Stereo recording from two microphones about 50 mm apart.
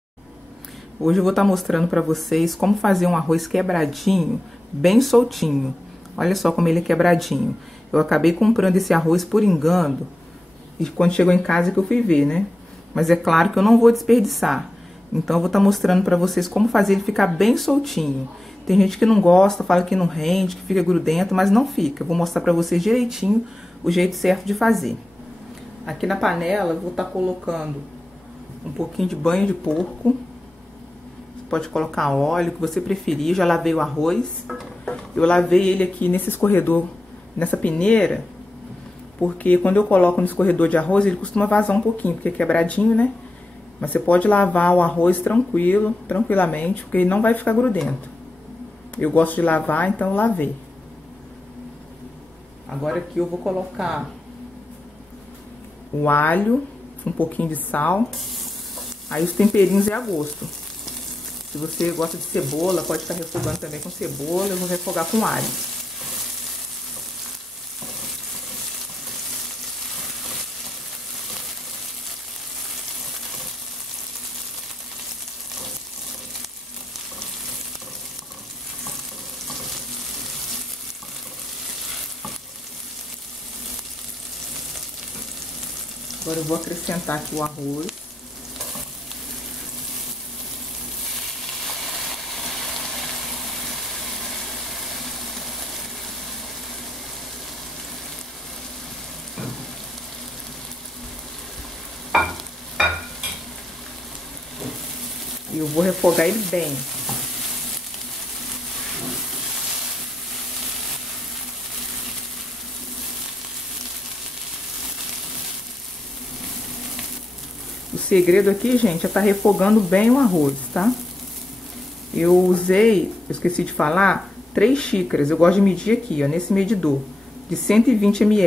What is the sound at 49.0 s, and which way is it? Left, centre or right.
Speech, left.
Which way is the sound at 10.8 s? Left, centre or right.
Centre.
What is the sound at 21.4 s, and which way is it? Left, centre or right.
Speech, centre.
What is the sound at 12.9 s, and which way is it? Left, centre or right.
Speech, centre.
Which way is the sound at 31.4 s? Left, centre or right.
Centre.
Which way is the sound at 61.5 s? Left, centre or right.
Centre.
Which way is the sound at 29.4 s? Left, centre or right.
Left.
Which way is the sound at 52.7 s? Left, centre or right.
Centre.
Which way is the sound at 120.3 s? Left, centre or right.
Centre.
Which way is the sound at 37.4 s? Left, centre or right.
Left.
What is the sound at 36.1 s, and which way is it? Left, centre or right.
Speech, left.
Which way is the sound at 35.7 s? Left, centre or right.
Left.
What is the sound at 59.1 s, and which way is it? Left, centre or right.
Speech, centre.